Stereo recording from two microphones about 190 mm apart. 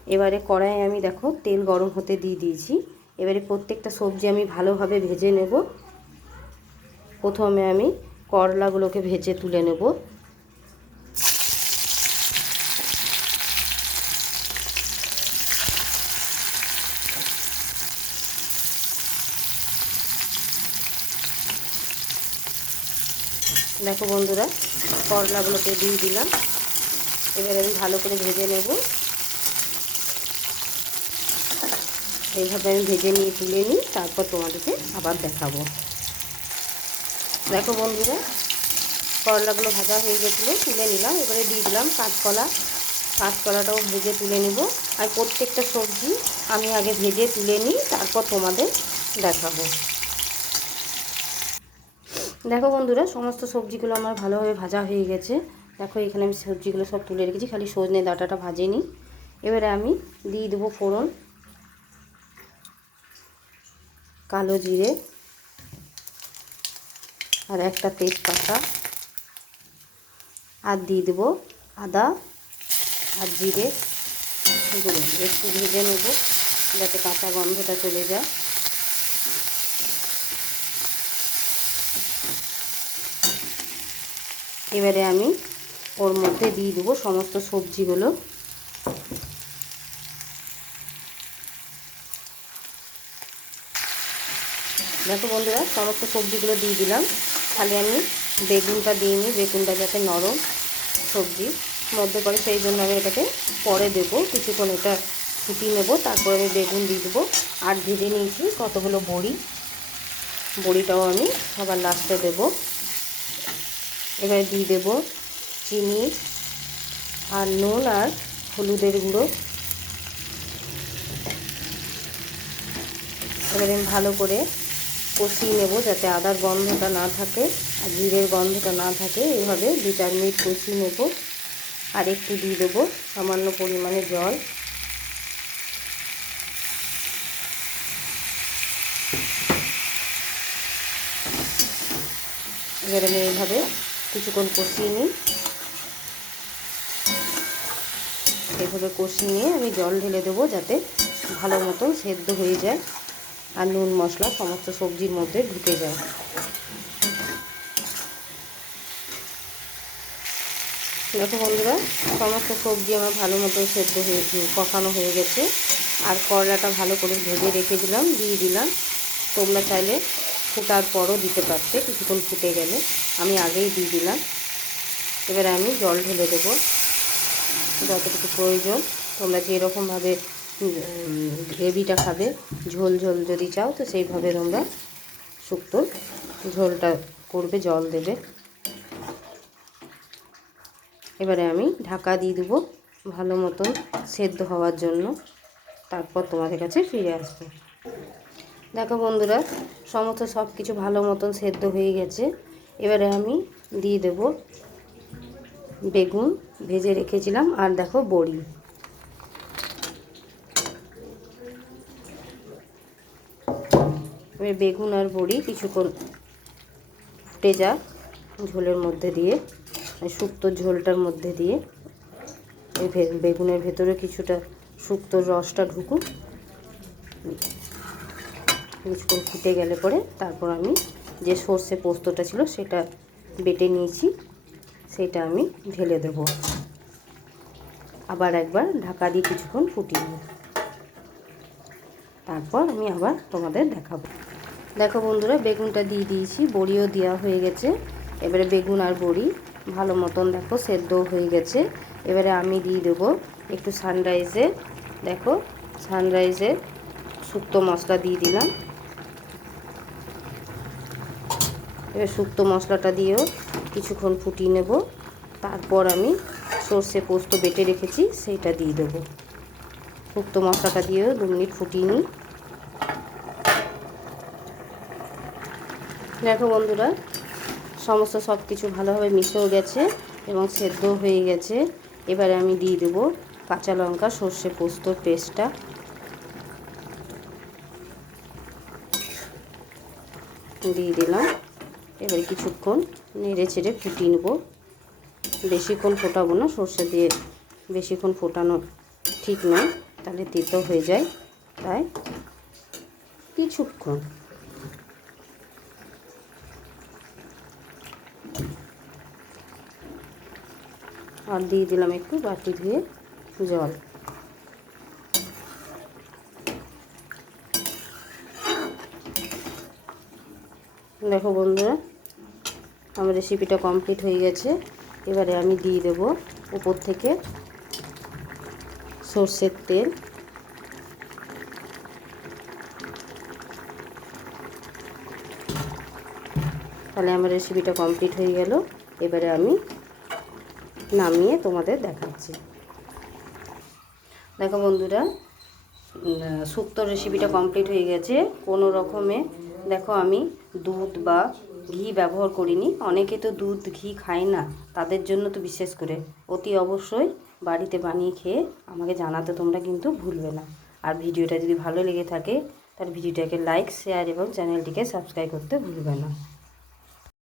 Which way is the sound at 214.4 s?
5° left (ahead or behind).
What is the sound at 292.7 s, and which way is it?
Speech, centre (ahead or behind).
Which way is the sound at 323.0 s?
10° left (ahead or behind).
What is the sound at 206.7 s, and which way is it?
Speech, 5° left (ahead or behind).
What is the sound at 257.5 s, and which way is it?
Speech, centre (ahead or behind).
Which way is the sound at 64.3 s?
10° left (ahead or behind).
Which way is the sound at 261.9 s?
5° left (ahead or behind).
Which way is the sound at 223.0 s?
10° left (ahead or behind).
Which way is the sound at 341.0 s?
10° left (ahead or behind).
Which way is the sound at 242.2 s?
Centre (ahead or behind).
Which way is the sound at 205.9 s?
5° left (ahead or behind).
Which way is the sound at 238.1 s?
5° left (ahead or behind).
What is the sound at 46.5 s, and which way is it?
Speech, 5° right (ahead or behind).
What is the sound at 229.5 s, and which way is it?
Speech, 10° left (ahead or behind).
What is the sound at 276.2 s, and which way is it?
Speech, 5° left (ahead or behind).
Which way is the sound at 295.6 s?
Centre (ahead or behind).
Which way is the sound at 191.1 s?
5° left (ahead or behind).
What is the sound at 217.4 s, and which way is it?
Speech, 5° left (ahead or behind).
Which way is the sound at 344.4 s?
Centre (ahead or behind).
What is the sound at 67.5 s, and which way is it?
Speech, 10° left (ahead or behind).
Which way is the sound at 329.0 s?
20° left (ahead or behind).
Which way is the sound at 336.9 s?
10° left (ahead or behind).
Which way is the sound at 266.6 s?
5° left (ahead or behind).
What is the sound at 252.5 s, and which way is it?
Cutlery, 10° left (ahead or behind).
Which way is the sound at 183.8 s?
Centre (ahead or behind).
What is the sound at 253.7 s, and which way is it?
Speech, 5° left (ahead or behind).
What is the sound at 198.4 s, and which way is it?
Speech, 5° left (ahead or behind).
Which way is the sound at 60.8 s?
25° left (ahead or behind).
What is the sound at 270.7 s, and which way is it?
Cutlery, 5° left (ahead or behind).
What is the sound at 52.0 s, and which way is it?
Speech, centre (ahead or behind).